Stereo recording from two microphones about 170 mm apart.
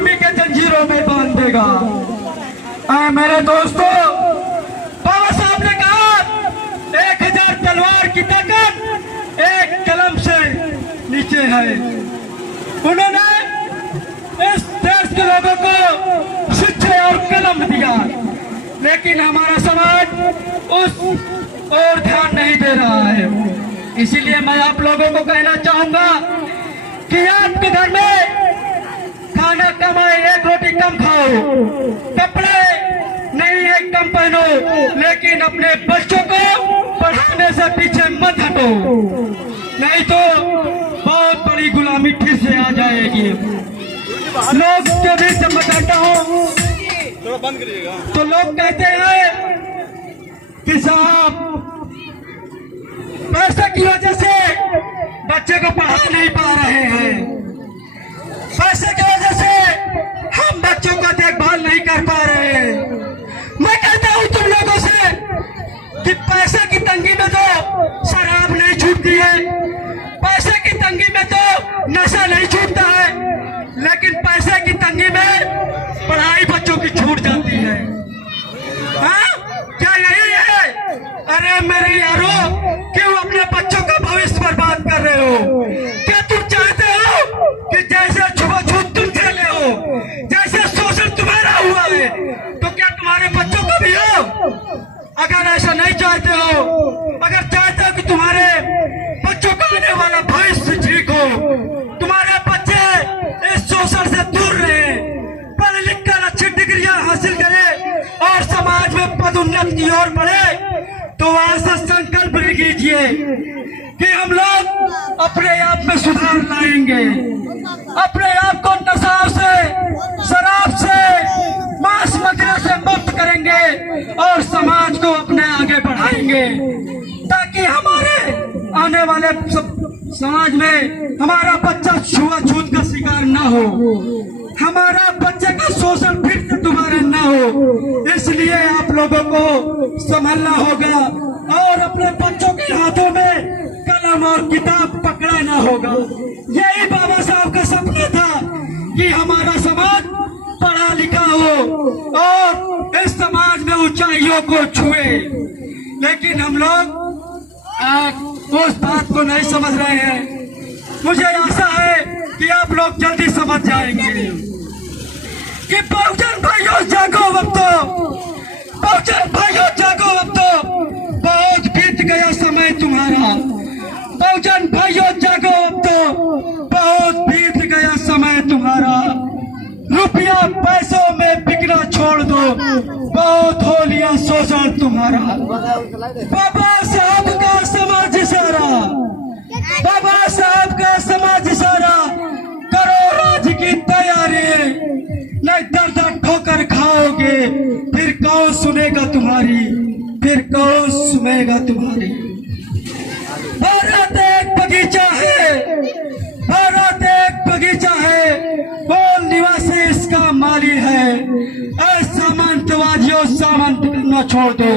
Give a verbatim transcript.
के जंजीरों में बांध देगा। मेरे दोस्तों, बाबा साहब ने कहा एक हजार तलवार की ताकत एक कलम से नीचे है। उन्होंने इस देश के लोगों को शिक्षा और कलम दिया, लेकिन हमारा समाज उस और ध्यान नहीं दे रहा है। इसीलिए मैं आप लोगों को कहना चाहूंगा कि आपके घर में खाना कमाए, एक रोटी कम खाओ, कपड़े नहीं है कम पहनो, लेकिन अपने बच्चों को पढ़ाने से पीछे मत हटो, नहीं तो बहुत बड़ी गुलामी फिर से आ जाएगी। लोग के बीच जब बताता हूँ तो लोग कहते हैं कि साहब पैसे की वजह से बच्चे को पढ़ा नहीं पा रहे हैं, पैसे की वजह से हम बच्चों का देखभाल नहीं कर पा रहे हैं। मैं कहता हूं तुम लोगों से कि पैसे की तंगी में तो शराब नहीं छूटती है, पैसे की तंगी में तो नशा नहीं छूटता है, लेकिन पैसे की तंगी में पढ़ाई बच्चों की छूट जाती है। हाँ, क्या यही है? अरे मेरे यारो, क्यों अपने बच्चों का भविष्य बर्बाद कर रहे हो? क्या तुम चाहते हो कि जैसे छुआछूत तुम झेले हो, जैसे शोषण तुम्हारा हुआ है, तो क्या तुम्हारे बच्चों का भी हो? अगर ऐसा नहीं चाहते हो, अगर चाहते हो कि तुम्हारे बच्चों का आने वाला भविष्य ठीक हो, तुम्हारे बच्चे इस शोषण से दूर रहे, पढ़ लिख कर अच्छी डिग्रियां हासिल करें और समाज में पदोन्नति की ओर बढ़े, तो ऐसा संकल्प लीजिए कि हम लोग अपने आप में सुधार लाएंगे, अपने आप को नशा से, शराब से, मांस मदिरा से मुक्त करेंगे और समाज को अपने आगे बढ़ाएंगे, ताकि हमारे आने वाले समाज में हमारा बच्चा छुआछूत का शिकार न हो, हमारा बच्चे का शोषण फिर से दोबारा न हो। इसलिए आप लोगों को संभलना होगा और अपने बच्चों के हाथों में कलम और किताब पकड़ाना होगा। यही बाबा साहब का सपना था कि हमारा समाज पढ़ा लिखा हो और इस समाज में ऊंचाइयों को छुए, लेकिन हम लोग उस बात को नहीं समझ रहे हैं। मुझे आशा है कि आप लोग जल्दी समझ जाएंगे कि बहुजन भाइयों जागो अब तो, बहुजन भाइयों जागो अब तो, बहुत बीत गया समय तुम्हारा। बहुजन भाइयों जागो अब तो, बहुत बीत गया समय तुम्हारा। रुपया पैसों में बिकना छोड़ दो, बहुत हो लिया शोषण तुम्हारा। बाबा साहब का समाज इशारा, बाबा साहब का समाज इशारा, करो राज की तैयारी, नहीं दर दर ठोकर खाओगे, फिर कौन सुनेगा तुम्हारी, फिर कौन सुनेगा तुम्हारी। भारत एक बगीचा है, भारत एक बगीचा है, कौन निवासी इसका माली है। सामंतवादियों सामंत न छोड़ दो।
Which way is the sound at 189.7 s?
55° right (ahead or behind).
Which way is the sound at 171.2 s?
65° right (ahead or behind).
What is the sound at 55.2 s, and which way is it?
A man's voice, 65° right (ahead or behind).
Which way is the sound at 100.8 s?
60° right (ahead or behind).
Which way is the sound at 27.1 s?
65° right (ahead or behind).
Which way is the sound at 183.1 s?
40° right (ahead or behind).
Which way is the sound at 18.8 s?
65° right (ahead or behind).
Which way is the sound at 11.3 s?
65° right (ahead or behind).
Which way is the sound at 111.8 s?
70° right (ahead or behind).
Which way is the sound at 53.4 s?
40° right (ahead or behind).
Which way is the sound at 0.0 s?
45° left (ahead or behind).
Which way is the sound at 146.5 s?
50° left (ahead or behind).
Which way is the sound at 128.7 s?
10° left (ahead or behind).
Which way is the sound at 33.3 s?
65° right (ahead or behind).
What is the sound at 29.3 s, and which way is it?
A man's voice, 65° right (ahead or behind).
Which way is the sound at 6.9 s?
70° right (ahead or behind).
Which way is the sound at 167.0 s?
15° right (ahead or behind).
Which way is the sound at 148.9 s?
35° left (ahead or behind).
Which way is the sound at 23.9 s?
70° right (ahead or behind).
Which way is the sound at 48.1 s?
70° right (ahead or behind).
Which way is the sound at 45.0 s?
80° right.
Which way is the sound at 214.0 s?
45° right (ahead or behind).